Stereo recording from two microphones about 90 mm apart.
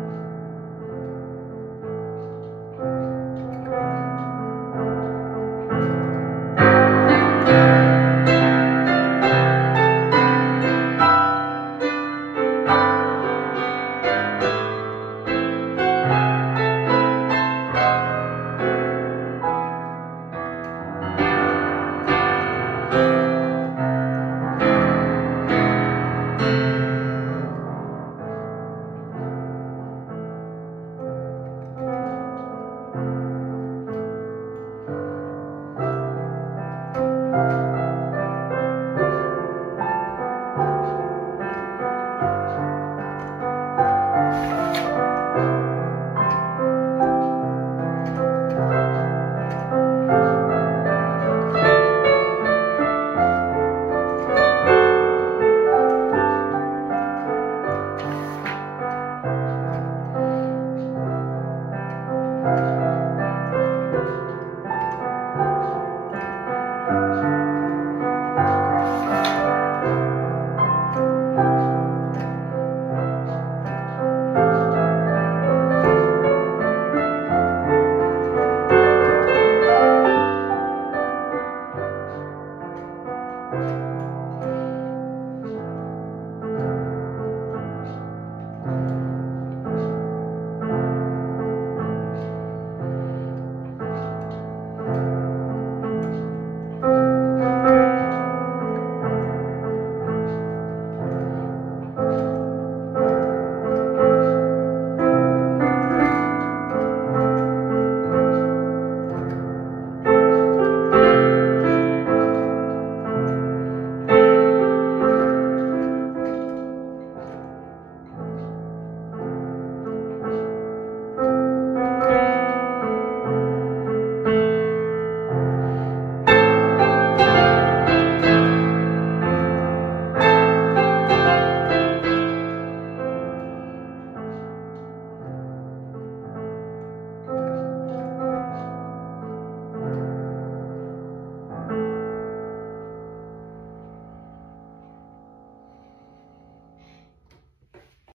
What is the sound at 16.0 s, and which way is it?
Music, 20° left (ahead or behind).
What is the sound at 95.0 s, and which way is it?
Music, 25° left (ahead or behind).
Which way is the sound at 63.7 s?
20° left (ahead or behind).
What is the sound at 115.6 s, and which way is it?
Music, 20° left (ahead or behind).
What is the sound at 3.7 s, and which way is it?
Music, 20° left (ahead or behind).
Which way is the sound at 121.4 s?
30° left (ahead or behind).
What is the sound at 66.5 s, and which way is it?
Music, 25° left (ahead or behind).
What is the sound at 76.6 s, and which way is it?
Music, 30° left (ahead or behind).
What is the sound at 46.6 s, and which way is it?
Keyboard, 35° left (ahead or behind).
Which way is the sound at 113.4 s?
25° left (ahead or behind).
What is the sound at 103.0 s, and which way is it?
Piano, 25° left (ahead or behind).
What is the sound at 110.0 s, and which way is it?
Music, 25° left (ahead or behind).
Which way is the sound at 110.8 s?
20° left (ahead or behind).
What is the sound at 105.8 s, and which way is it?
Keyboard, 20° left (ahead or behind).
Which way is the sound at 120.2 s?
20° left (ahead or behind).